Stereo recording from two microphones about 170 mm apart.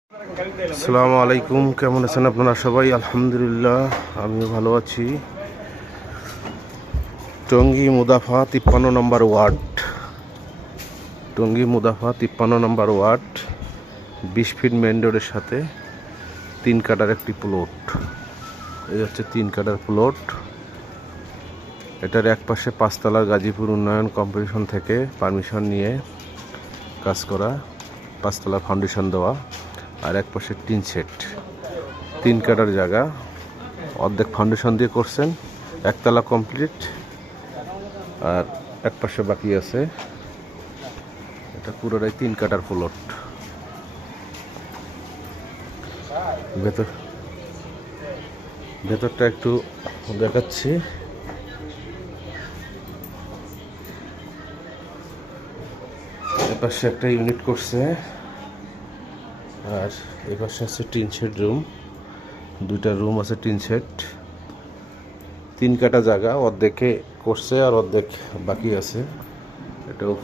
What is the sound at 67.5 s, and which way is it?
Speech, 25° left (ahead or behind).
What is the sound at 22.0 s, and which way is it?
Speech, 15° left (ahead or behind).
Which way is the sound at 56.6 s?
15° left (ahead or behind).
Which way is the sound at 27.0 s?
10° left (ahead or behind).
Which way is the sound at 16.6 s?
5° left (ahead or behind).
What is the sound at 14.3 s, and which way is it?
Speech, 15° left (ahead or behind).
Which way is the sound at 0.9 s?
5° left (ahead or behind).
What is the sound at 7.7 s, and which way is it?
Speech, 25° left (ahead or behind).